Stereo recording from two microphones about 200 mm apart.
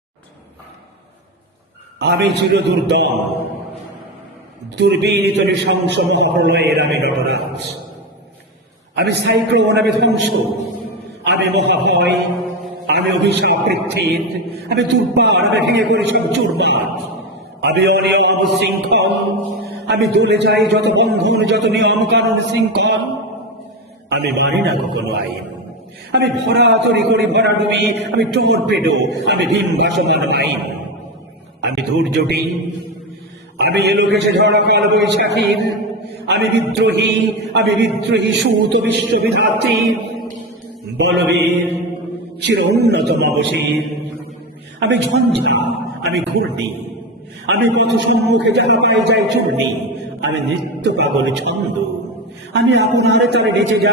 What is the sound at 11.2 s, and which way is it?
A man's voice, 55° right (ahead or behind).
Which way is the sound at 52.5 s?
60° right (ahead or behind).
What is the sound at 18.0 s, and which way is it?
A man's voice, 55° right (ahead or behind).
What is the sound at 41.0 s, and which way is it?
A man's voice, 55° right (ahead or behind).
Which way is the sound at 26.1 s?
60° right (ahead or behind).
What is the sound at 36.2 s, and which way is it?
A man's voice, 55° right (ahead or behind).